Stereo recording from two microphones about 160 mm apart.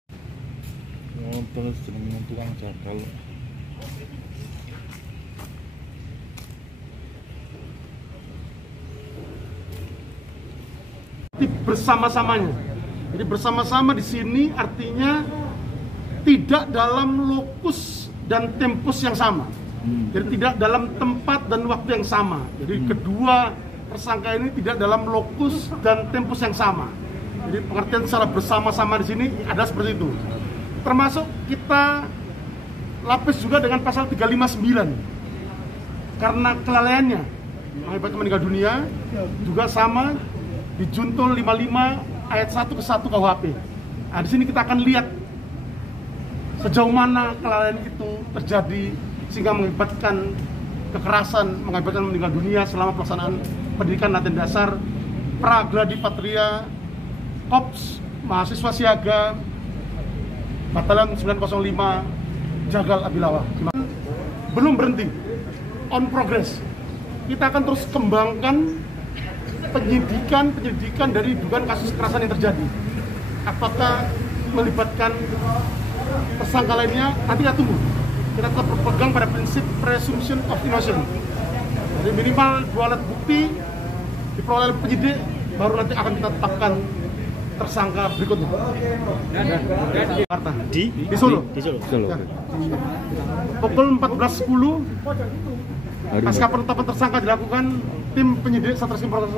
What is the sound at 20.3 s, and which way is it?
A man's voice, 5° right (ahead or behind).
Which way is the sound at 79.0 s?
10° right (ahead or behind).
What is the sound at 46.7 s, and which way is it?
Speech, 10° right (ahead or behind).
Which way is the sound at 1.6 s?
80° right.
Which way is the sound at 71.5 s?
5° right (ahead or behind).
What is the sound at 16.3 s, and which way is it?
Speech, centre (ahead or behind).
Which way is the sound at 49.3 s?
5° right (ahead or behind).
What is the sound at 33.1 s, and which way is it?
A man's voice, 10° right (ahead or behind).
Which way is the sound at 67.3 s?
Centre (ahead or behind).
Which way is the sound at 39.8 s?
10° right (ahead or behind).